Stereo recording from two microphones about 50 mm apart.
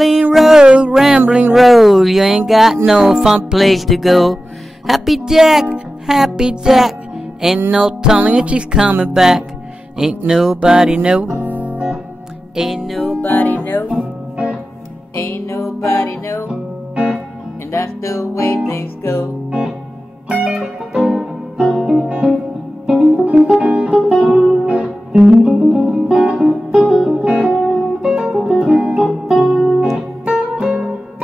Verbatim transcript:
Road, rambling road, you ain't got no fun place to go. Happy Jack, Happy Jack, ain't no telling if she's coming back. Ain't nobody know, ain't nobody know, ain't nobody know, and that's the way things go.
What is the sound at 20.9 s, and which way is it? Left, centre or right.
Music, centre.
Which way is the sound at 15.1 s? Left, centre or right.
Left.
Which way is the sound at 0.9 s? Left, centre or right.
Centre.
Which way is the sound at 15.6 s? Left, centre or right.
Left.